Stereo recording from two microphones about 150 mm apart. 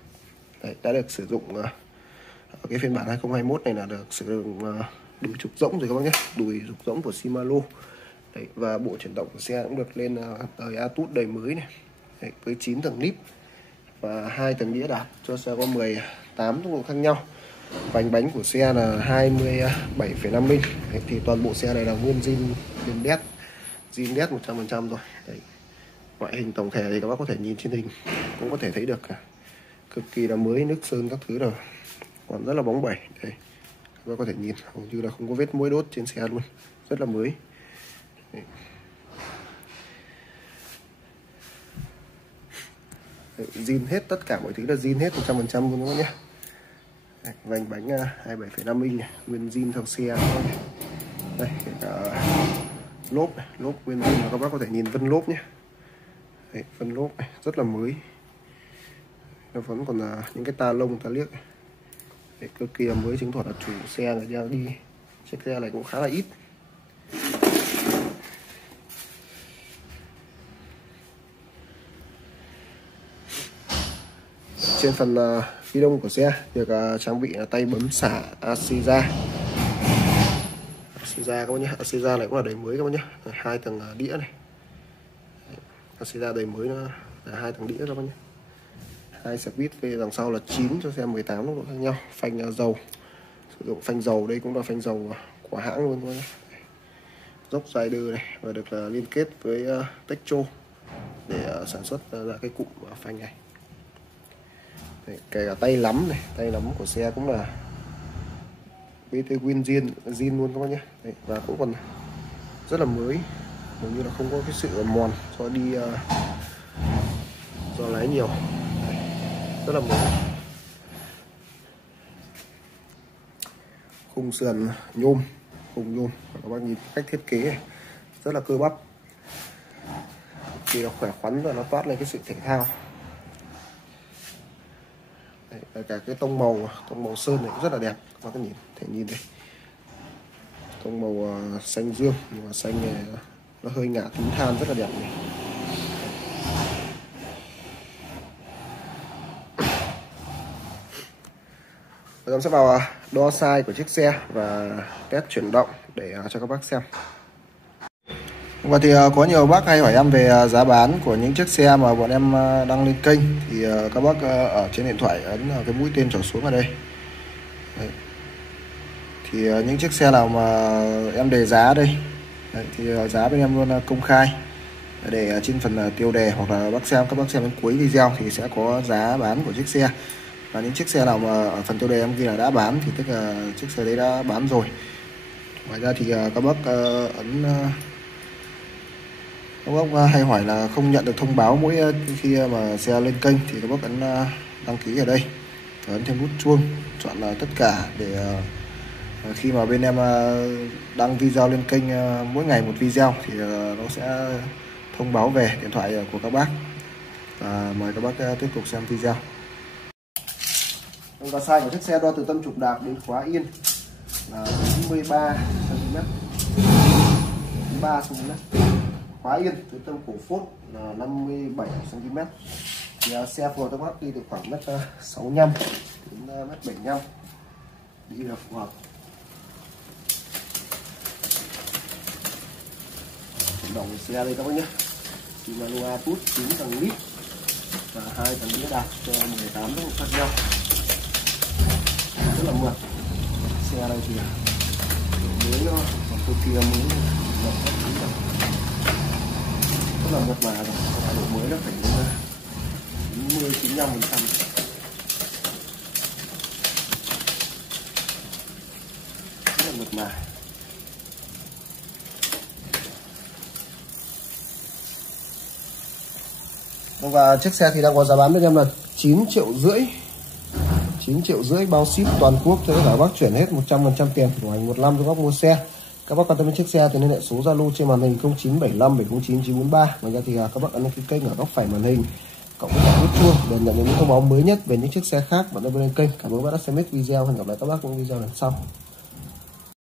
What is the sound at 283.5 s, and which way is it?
Speech, 40° right (ahead or behind).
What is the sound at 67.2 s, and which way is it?
Crushing, 15° left (ahead or behind).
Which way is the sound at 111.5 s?
5° right (ahead or behind).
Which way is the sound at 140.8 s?
Centre (ahead or behind).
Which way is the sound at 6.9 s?
20° right (ahead or behind).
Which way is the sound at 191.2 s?
5° right (ahead or behind).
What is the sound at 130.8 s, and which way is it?
Speech, 10° right (ahead or behind).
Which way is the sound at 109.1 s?
5° right (ahead or behind).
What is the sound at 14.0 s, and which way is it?
Speech, 5° left (ahead or behind).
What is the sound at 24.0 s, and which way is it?
Speech, centre (ahead or behind).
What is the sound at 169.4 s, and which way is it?
Speech, centre (ahead or behind).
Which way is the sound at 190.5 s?
15° left (ahead or behind).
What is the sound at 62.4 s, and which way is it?
Speech, 5° left (ahead or behind).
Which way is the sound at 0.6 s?
5° left (ahead or behind).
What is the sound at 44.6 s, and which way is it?
Speech, 15° right (ahead or behind).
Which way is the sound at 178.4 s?
10° left (ahead or behind).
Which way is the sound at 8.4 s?
5° right (ahead or behind).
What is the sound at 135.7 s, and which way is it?
Speech, 5° left (ahead or behind).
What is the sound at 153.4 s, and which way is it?
Speech, 15° right (ahead or behind).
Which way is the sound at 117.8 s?
5° right (ahead or behind).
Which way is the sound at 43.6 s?
Centre (ahead or behind).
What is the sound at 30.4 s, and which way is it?
Speech, 15° right (ahead or behind).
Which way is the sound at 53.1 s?
5° right (ahead or behind).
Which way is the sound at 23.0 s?
25° left (ahead or behind).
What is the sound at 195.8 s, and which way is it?
Speech, centre (ahead or behind).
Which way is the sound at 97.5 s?
Centre (ahead or behind).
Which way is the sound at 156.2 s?
5° left (ahead or behind).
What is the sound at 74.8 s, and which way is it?
Speech, 15° right (ahead or behind).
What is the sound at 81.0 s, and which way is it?
Speech, centre (ahead or behind).